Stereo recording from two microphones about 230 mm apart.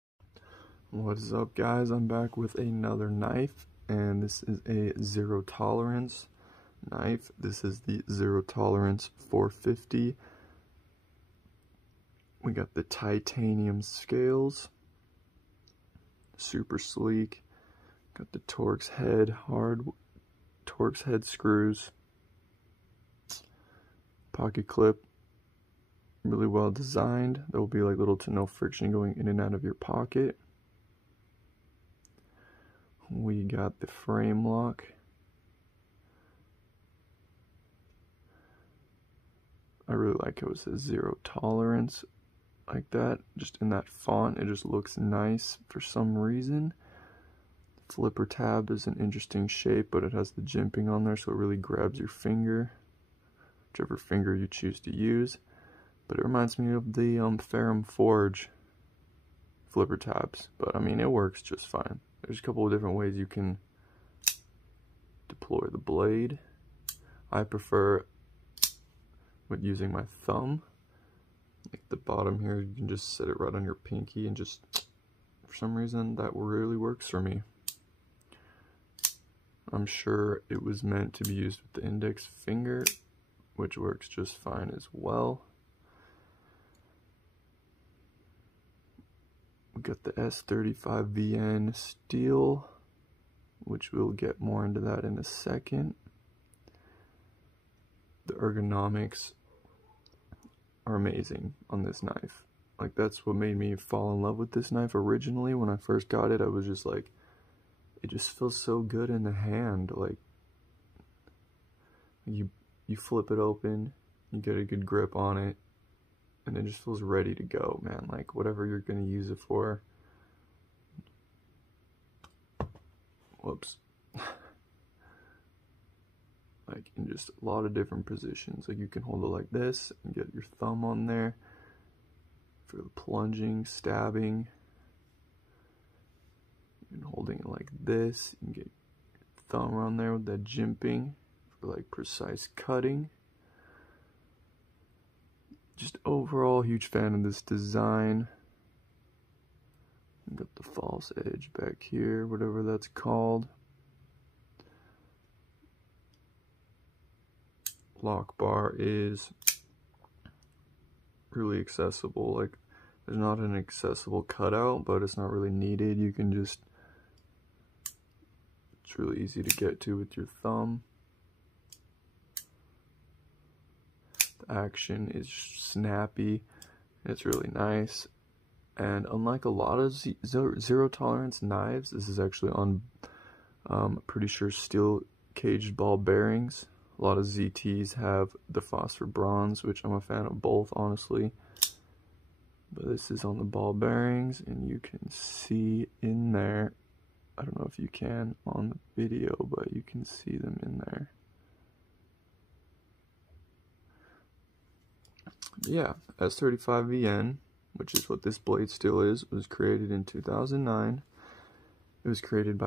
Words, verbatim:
What is up, guys? I'm back with another knife, and this is a zero tolerance knife. This is the zero tolerance four fifty. We got the titanium scales, super sleek. Got the Torx head, hard Torx head screws, pocket clip, really well designed. There will be like little to no friction going in and out of your pocket. We got the frame lock. I really like how it says zero tolerance like that, just in that font. It just looks nice for some reason. Flipper tab is an interesting shape, but it has the jimping on there, so it really grabs your finger, whichever finger you choose to use. But it reminds me of the um, Ferrum Forge flipper tabs, but I mean, it works just fine. There's a couple of different ways you can deploy the blade. I prefer with using my thumb. Like the bottom here, you can just set it right on your pinky and just, for some reason, that really works for me. I'm sure it was meant to be used with the index finger, which works just fine as well. We got the S thirty-five V N steel, which we'll get more into that in a second. The ergonomics are amazing on this knife. Like, that's what made me fall in love with this knife originally. When I first got it, I was just like, it just feels so good in the hand. Like, you you flip it open, you get a good grip on it, and it just feels ready to go, man. Like, whatever you're gonna use it for. Whoops. Like, in just a lot of different positions. Like, you can hold it like this and get your thumb on there for plunging, stabbing. And holding it like this, you can get your thumb on there with that jimping for like precise cutting. Just overall huge fan of this design. Got the false edge back here, whatever that's called. Lock bar is really accessible. Like, there's not an accessible cutout, but it's not really needed. You can just, it's really easy to get to with your thumb. The action is snappy. It's really nice. And unlike a lot of zero tolerance knives, this is actually on, um, pretty sure, steel caged ball bearings. A lot of Z Ts have the phosphor bronze, which I'm a fan of both, honestly. But this is on the ball bearings, and you can see in there, I don't know if you can on the video, but you can see them in there. Yeah, S thirty-five V N, which is what this blade steel is, was created in two thousand nine. It was created by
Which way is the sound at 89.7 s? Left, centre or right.
Centre.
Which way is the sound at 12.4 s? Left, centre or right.
Centre.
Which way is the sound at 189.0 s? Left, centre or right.
Centre.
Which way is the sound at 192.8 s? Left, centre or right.
Centre.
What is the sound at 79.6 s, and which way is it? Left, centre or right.
Speech, centre.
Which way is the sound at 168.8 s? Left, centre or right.
Centre.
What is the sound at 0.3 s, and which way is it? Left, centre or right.
Speech, centre.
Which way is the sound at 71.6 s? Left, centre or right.
Centre.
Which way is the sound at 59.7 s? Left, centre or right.
Centre.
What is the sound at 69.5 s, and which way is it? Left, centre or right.
Speech, centre.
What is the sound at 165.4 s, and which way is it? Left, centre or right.
Speech, centre.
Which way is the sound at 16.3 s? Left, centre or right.
Centre.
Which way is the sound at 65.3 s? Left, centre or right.
Centre.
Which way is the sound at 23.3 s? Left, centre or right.
Centre.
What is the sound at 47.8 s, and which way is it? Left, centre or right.
Speech, centre.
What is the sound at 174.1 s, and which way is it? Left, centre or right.
Speech, centre.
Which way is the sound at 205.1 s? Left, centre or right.
Centre.